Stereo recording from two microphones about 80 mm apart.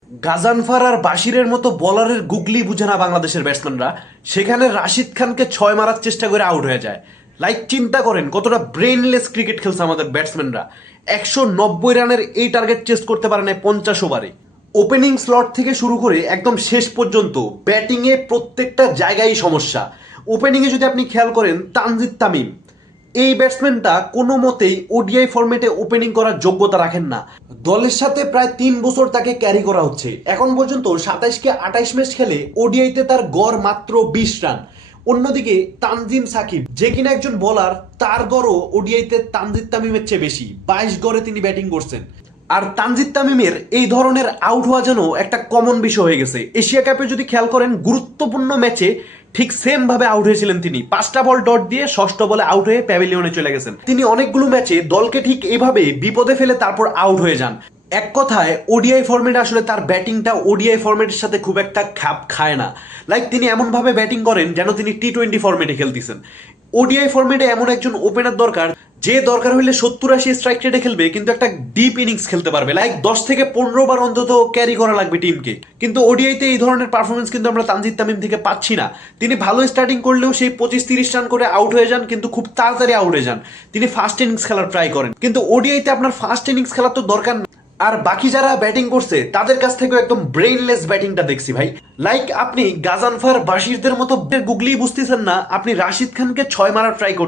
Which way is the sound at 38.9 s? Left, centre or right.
Right.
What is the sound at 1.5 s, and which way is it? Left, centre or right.
Speech, right.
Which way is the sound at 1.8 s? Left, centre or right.
Right.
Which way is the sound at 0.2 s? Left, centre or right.
Right.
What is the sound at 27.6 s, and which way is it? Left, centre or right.
Speech, right.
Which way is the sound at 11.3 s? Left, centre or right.
Right.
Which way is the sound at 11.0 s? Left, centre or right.
Right.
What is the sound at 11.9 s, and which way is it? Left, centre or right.
Speech, right.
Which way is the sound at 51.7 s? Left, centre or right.
Right.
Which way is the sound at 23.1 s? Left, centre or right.
Right.